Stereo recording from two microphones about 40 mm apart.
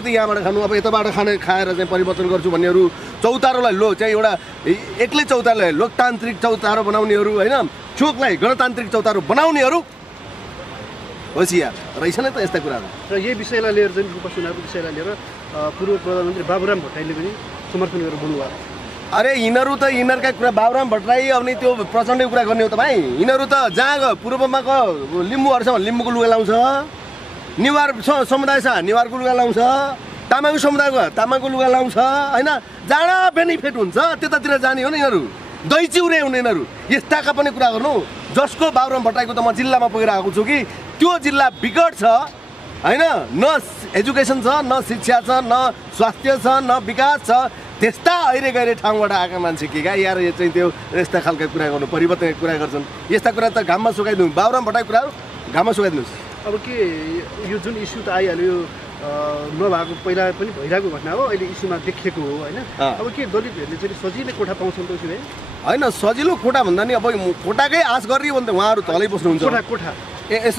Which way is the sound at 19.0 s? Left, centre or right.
Centre.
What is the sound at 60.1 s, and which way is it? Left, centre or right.
Speech, left.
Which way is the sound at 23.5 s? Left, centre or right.
Centre.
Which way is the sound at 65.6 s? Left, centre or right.
Centre.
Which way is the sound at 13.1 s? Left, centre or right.
Left.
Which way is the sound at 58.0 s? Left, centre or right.
Left.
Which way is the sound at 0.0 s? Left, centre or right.
Centre.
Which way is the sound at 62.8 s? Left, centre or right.
Centre.